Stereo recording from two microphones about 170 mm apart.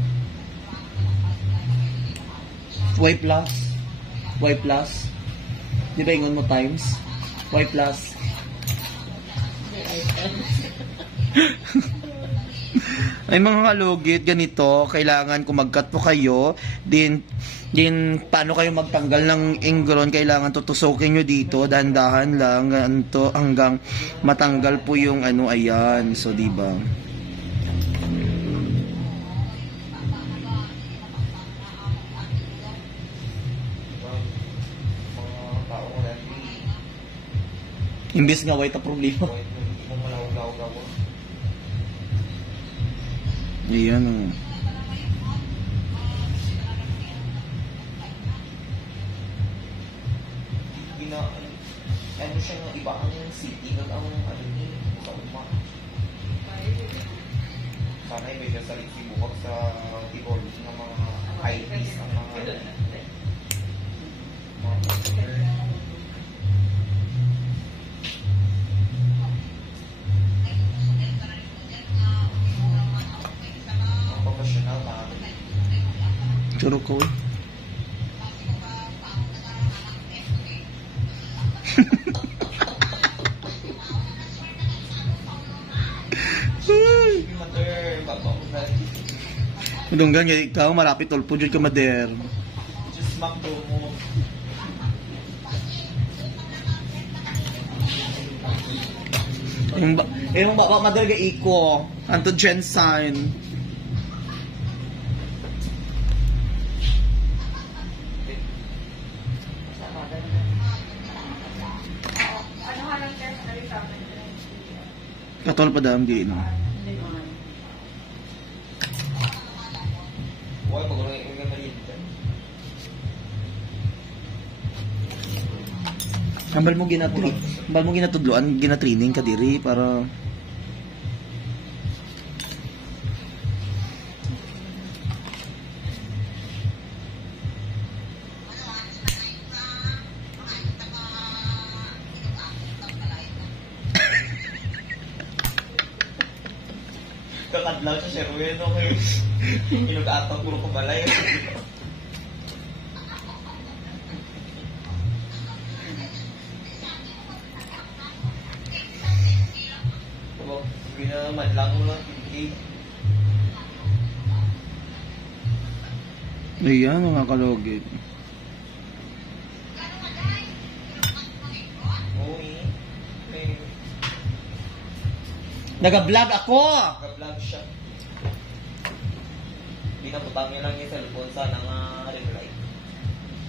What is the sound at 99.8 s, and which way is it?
A man's voice, 75° right (ahead or behind).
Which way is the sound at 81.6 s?
90° right.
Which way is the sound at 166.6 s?
85° right.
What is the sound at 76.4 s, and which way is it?
Speech, 90° right.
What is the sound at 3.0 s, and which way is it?
Speech, 65° right (ahead or behind).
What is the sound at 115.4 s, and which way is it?
Speech, 90° right.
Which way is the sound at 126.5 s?
75° right (ahead or behind).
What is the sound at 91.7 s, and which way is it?
Speech, 75° right (ahead or behind).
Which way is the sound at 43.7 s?
90° right.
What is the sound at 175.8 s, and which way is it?
A man's voice, 65° right (ahead or behind).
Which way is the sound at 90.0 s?
75° right (ahead or behind).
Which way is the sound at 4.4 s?
65° right (ahead or behind).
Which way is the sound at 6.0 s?
65° right (ahead or behind).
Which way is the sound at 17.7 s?
60° right (ahead or behind).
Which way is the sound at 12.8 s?
90° right.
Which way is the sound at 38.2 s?
65° right (ahead or behind).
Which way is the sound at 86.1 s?
90° right.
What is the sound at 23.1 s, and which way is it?
A man's voice, 90° right.